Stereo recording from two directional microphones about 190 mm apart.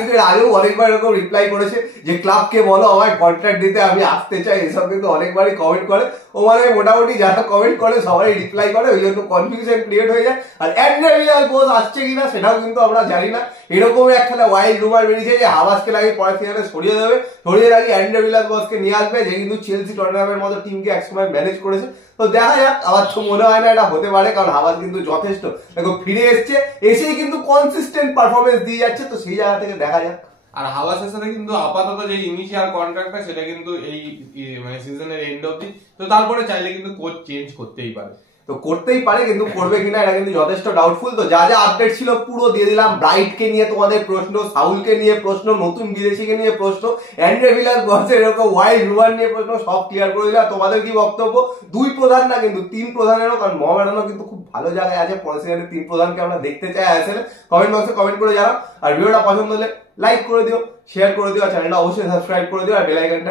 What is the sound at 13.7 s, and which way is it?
A man's voice, 15° left (ahead or behind).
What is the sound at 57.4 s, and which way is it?
A man's voice, 15° left (ahead or behind).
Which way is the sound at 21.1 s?
15° left (ahead or behind).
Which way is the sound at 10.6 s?
15° left (ahead or behind).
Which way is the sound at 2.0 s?
15° left (ahead or behind).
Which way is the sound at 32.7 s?
15° right (ahead or behind).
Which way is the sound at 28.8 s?
15° left (ahead or behind).